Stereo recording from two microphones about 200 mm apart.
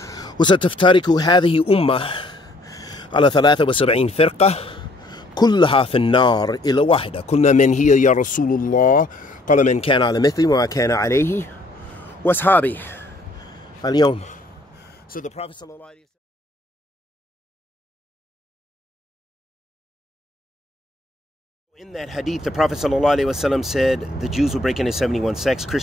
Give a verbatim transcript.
وستفترق هذه أمة على ثلاثة وسبعين فرقة كلها في النار إلا واحدة. قلنا من هي يا رسول الله؟ قال من كان على مثل ما كان عليه وأصحابه اليوم. So the Prophet sallallahu alaihi wasallam in that hadith, the Prophet sallallahu alaihi wasallam said the Jews will break into seventy-one sects, Christians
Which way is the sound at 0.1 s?
20° left (ahead or behind).